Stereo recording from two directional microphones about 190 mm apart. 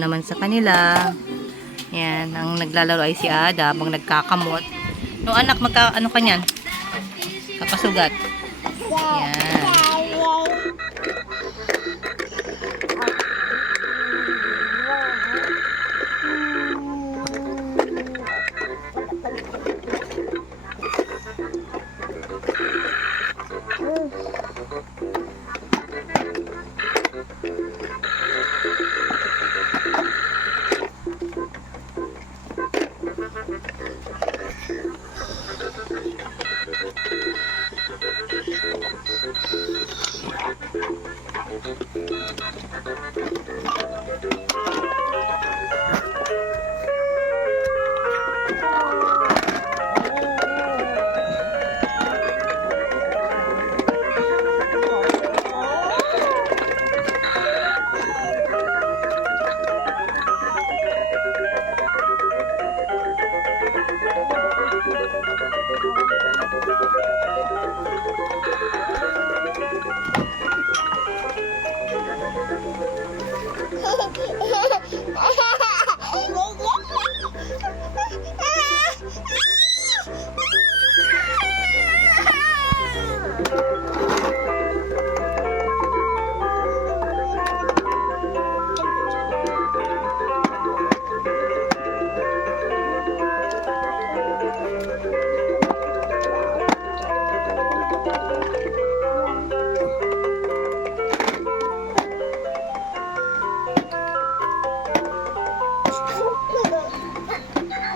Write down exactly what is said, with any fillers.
naman sa kanila. Yan, ang naglalaro ay si Ada habang nagkakamot. No anak, magka ano kanyan? Kakasugat. Yan.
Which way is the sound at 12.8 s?
5° left (ahead or behind).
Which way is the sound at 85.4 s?
5° right (ahead or behind).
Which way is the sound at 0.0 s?
10° right (ahead or behind).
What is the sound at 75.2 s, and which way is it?
Laughter, 30° left (ahead or behind).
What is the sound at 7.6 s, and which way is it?
Speech, centre (ahead or behind).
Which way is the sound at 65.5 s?
5° left (ahead or behind).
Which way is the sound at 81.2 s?
Centre (ahead or behind).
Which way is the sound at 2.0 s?
10° left (ahead or behind).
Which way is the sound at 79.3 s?
15° left (ahead or behind).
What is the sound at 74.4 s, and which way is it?
Baby laughter, 25° left (ahead or behind).